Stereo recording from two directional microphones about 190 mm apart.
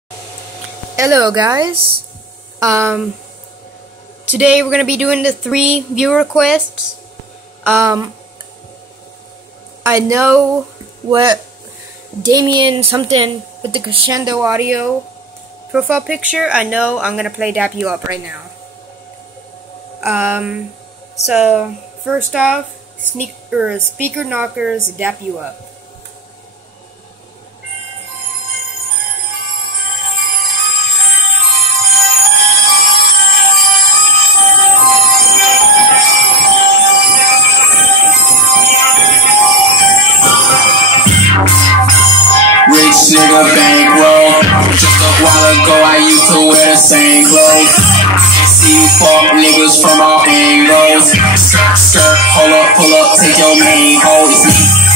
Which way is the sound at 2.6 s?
15° right (ahead or behind).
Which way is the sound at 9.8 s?
15° right (ahead or behind).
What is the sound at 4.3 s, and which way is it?
Speech, 5° right (ahead or behind).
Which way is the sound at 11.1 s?
25° right (ahead or behind).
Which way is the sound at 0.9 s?
15° right (ahead or behind).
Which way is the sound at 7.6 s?
15° right (ahead or behind).